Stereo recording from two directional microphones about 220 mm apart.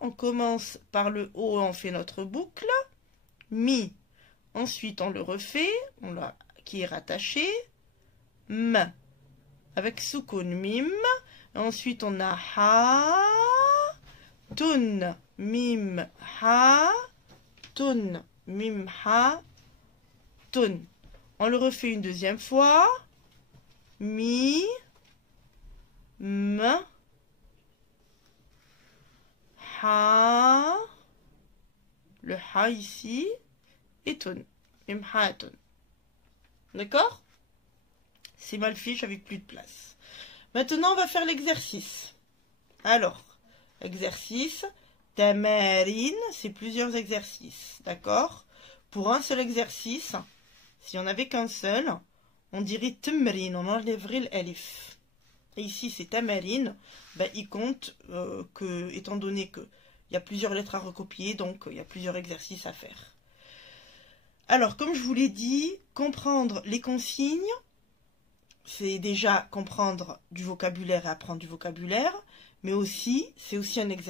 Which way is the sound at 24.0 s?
35° left (ahead or behind).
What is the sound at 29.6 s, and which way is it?
Speech, 35° left (ahead or behind).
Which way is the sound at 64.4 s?
30° left (ahead or behind).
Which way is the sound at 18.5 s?
30° left (ahead or behind).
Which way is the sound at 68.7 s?
25° left (ahead or behind).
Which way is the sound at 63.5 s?
35° left (ahead or behind).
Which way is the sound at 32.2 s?
35° left (ahead or behind).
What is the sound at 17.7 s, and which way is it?
Speech, 20° left (ahead or behind).